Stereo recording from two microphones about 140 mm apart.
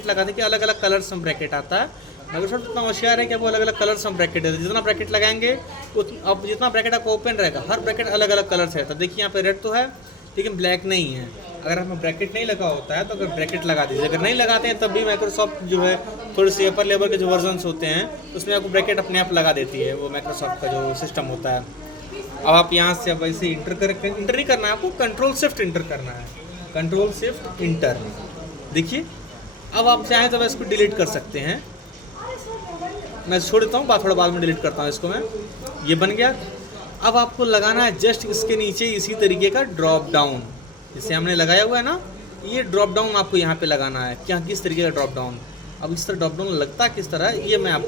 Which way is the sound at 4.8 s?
90° left.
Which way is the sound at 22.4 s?
65° left (ahead or behind).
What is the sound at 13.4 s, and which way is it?
A man's voice, 90° left.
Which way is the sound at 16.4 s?
90° left.